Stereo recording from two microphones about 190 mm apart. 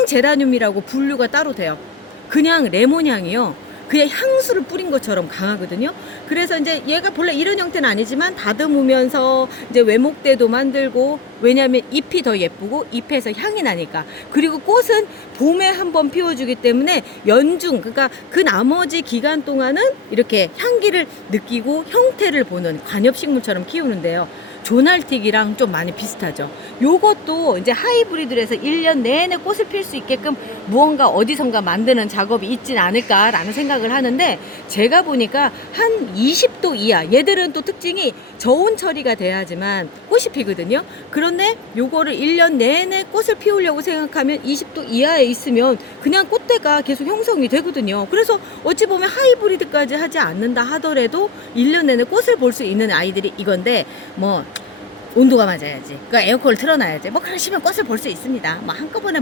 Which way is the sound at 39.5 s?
60° left (ahead or behind).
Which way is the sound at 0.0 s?
70° left (ahead or behind).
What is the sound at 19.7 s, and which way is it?
Speech, 70° left (ahead or behind).